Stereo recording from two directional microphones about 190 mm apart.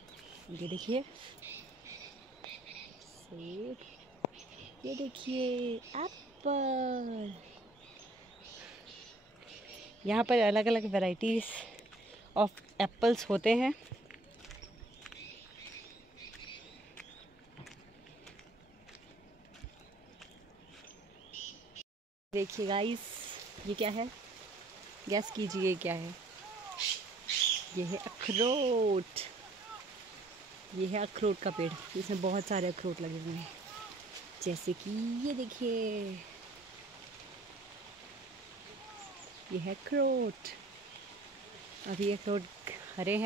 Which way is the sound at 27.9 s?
15° right (ahead or behind).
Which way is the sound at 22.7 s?
25° right (ahead or behind).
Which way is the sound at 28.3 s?
30° right (ahead or behind).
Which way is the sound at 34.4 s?
35° right (ahead or behind).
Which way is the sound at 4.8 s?
25° right (ahead or behind).